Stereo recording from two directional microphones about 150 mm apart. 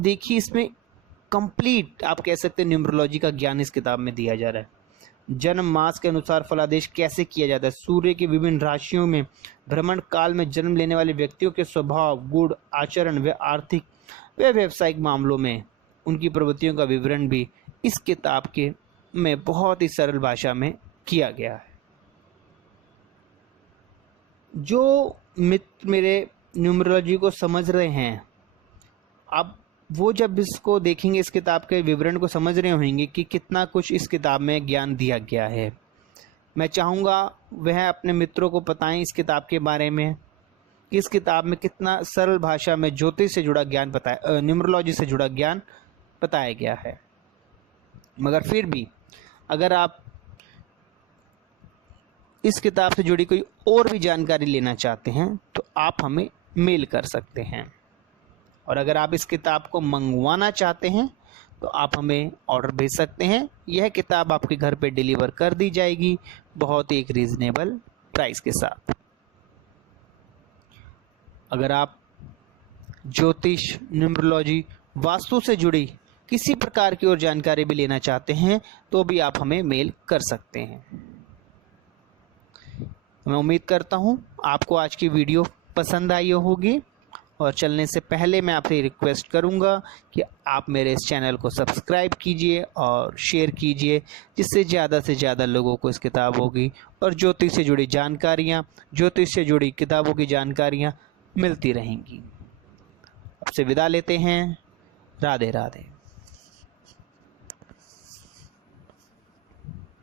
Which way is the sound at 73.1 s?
70° right (ahead or behind).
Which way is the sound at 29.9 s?
60° right (ahead or behind).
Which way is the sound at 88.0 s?
85° right.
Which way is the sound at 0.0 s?
75° right (ahead or behind).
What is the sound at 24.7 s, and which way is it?
Speech, 55° right (ahead or behind).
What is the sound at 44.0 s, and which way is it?
Speech, 70° right (ahead or behind).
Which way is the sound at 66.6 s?
85° right.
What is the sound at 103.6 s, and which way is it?
Speech, 80° right.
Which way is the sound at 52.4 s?
70° right (ahead or behind).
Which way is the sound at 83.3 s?
70° right (ahead or behind).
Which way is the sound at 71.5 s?
70° right (ahead or behind).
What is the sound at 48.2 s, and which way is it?
A man's voice, 70° right (ahead or behind).